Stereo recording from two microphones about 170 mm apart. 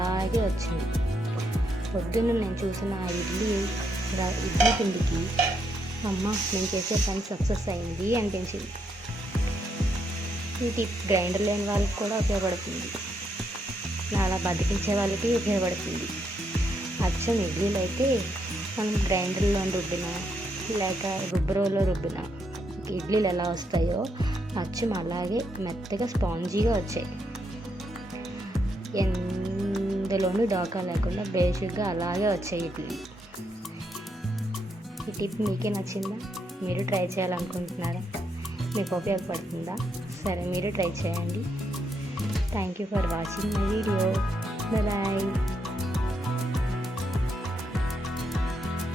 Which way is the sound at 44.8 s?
20° right (ahead or behind).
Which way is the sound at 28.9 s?
20° right (ahead or behind).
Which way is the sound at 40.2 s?
20° right (ahead or behind).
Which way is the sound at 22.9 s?
20° right (ahead or behind).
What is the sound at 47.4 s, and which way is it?
Music, centre (ahead or behind).